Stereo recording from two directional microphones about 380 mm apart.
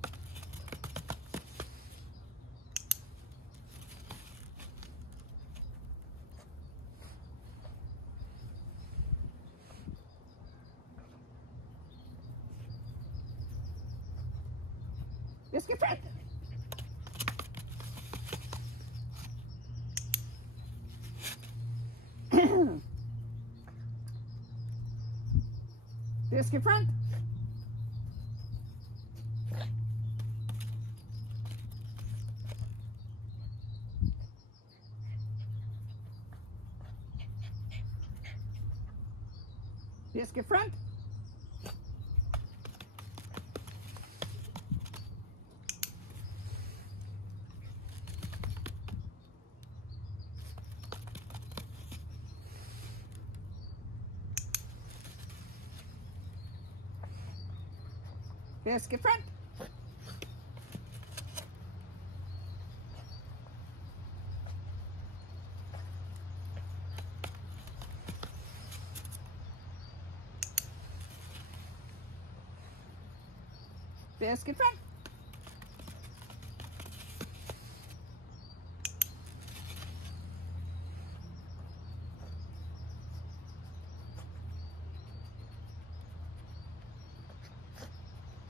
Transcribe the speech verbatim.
Let's get back. Biscuit front. Biscuit front. Biscuit front. Biscuit front.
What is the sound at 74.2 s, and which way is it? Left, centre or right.
Speech, centre.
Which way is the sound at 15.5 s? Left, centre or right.
Centre.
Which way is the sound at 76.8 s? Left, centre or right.
Centre.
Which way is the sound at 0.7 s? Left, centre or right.
Centre.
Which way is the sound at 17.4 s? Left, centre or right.
Centre.